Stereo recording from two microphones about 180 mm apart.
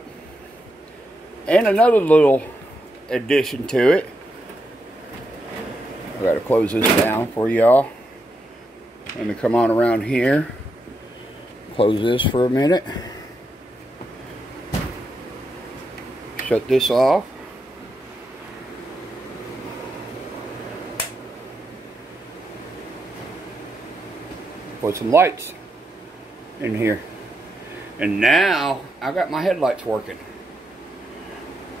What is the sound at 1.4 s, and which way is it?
Speech, 5° left (ahead or behind).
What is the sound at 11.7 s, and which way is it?
Speech, 30° left (ahead or behind).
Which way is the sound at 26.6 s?
15° right (ahead or behind).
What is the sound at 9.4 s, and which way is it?
Speech, 5° left (ahead or behind).